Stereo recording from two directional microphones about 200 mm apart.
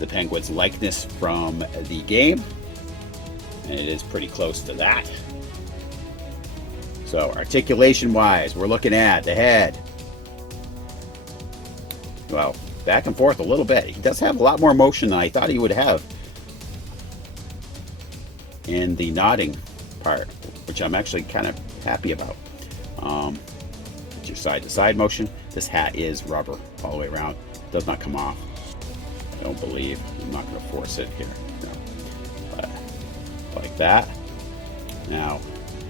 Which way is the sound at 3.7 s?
20° left (ahead or behind).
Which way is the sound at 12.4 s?
30° left (ahead or behind).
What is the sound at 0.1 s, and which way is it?
Speech, 25° left (ahead or behind).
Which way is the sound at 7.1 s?
25° left (ahead or behind).